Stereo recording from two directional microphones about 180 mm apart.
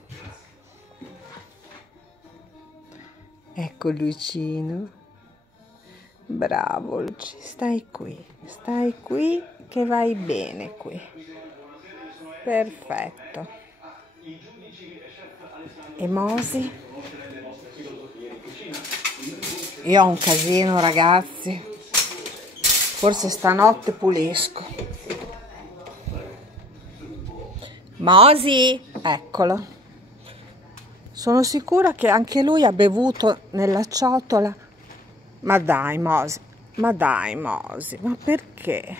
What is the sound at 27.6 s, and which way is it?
A woman's voice, 30° right (ahead or behind).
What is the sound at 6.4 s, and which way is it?
Speech, 5° right (ahead or behind).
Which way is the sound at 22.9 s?
20° right (ahead or behind).